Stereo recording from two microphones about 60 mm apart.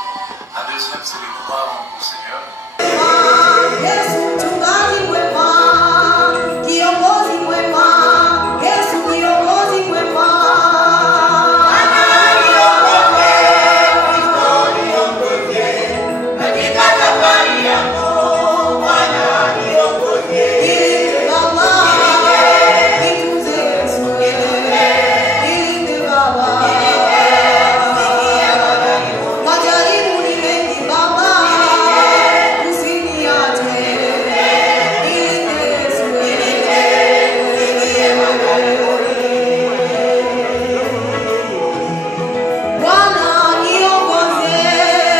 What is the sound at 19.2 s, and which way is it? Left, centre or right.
Choir, left.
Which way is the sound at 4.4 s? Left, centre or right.
Left.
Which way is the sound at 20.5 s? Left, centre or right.
Left.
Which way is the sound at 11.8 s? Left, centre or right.
Left.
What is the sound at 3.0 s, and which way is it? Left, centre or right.
Music, left.